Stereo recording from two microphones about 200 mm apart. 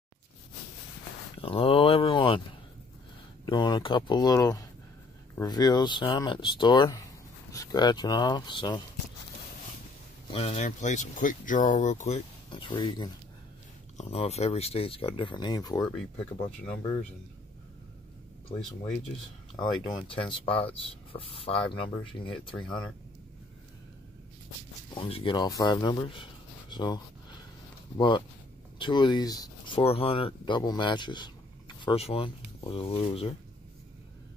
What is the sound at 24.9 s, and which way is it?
Speech, 25° left (ahead or behind).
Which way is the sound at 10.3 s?
30° left (ahead or behind).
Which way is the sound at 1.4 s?
25° left (ahead or behind).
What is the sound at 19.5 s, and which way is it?
Speech, 20° left (ahead or behind).